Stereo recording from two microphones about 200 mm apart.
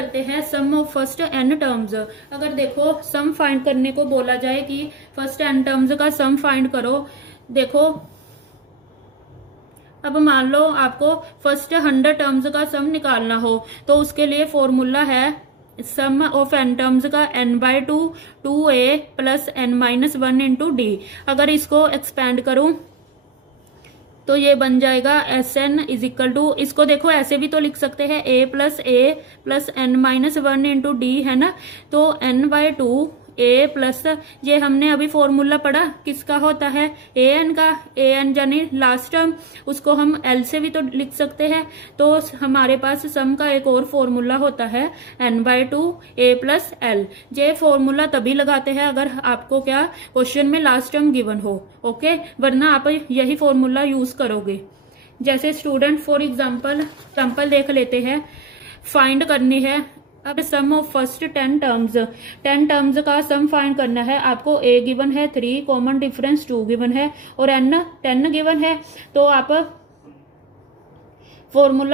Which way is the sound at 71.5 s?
35° right (ahead or behind).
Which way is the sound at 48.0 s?
60° right (ahead or behind).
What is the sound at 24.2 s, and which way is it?
A woman's voice, 60° right (ahead or behind).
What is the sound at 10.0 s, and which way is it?
A woman's voice, 65° right (ahead or behind).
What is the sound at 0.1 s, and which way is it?
A woman's voice, 60° right (ahead or behind).